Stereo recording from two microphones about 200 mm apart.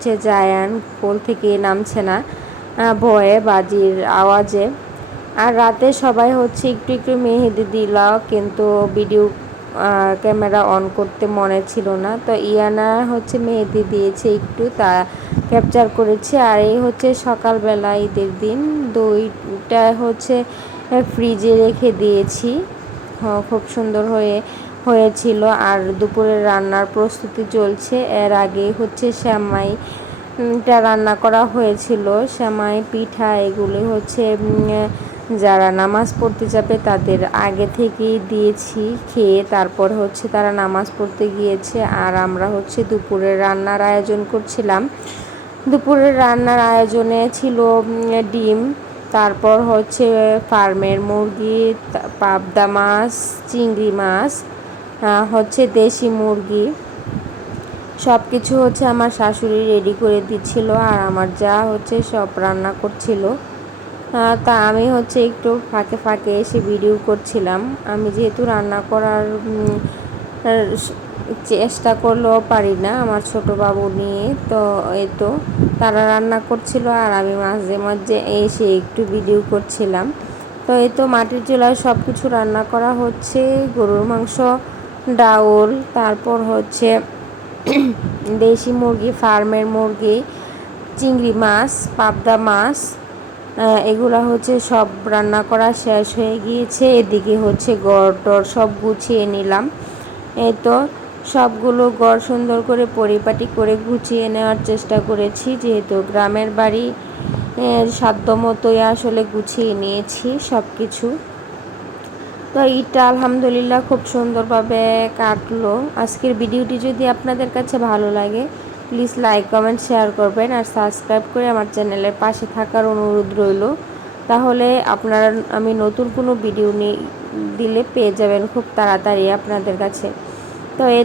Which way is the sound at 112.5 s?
10° right (ahead or behind).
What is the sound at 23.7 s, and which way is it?
A woman's voice, 10° right (ahead or behind).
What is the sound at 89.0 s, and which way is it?
Speech, 15° right (ahead or behind).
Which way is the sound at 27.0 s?
35° right (ahead or behind).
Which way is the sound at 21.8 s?
10° right (ahead or behind).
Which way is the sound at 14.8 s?
10° right (ahead or behind).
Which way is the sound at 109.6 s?
15° right (ahead or behind).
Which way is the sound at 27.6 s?
10° right (ahead or behind).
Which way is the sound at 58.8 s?
15° right (ahead or behind).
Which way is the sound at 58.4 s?
35° right (ahead or behind).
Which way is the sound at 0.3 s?
10° right (ahead or behind).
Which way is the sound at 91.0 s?
15° right (ahead or behind).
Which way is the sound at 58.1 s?
15° right (ahead or behind).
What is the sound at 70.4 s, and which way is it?
Speech, 15° right (ahead or behind).